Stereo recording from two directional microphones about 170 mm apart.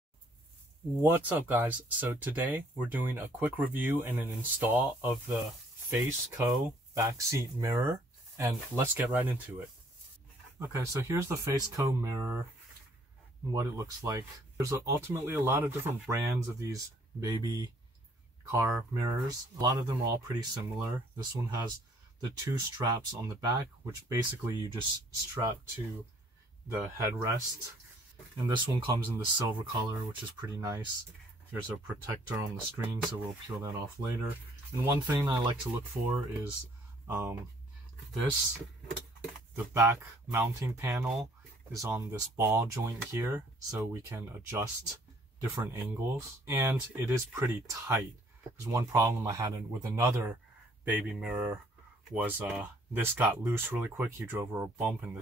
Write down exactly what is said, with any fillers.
What's up, guys? So today we're doing a quick review and an install of the FaceCo backseat mirror, and let's get right into it. Okay, so here's the FaceCo mirror and what it looks like. There's a, ultimately a lot of different brands of these baby car mirrors. A lot of them are all pretty similar. This one has the two straps on the back, which basically you just strap to the headrest. And this one comes in the silver color, which is pretty nice. There's a protector on the screen, so we'll peel that off later. And one thing I like to look for is um, this. The back mounting panel is on this ball joint here, so we can adjust different angles. And it is pretty tight. There's one problem I had with another baby mirror was uh, this got loose really quick. He drove over a bump and this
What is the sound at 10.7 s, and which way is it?
Speech, 15° right (ahead or behind).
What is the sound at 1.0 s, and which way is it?
Speech, 10° right (ahead or behind).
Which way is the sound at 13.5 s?
20° right (ahead or behind).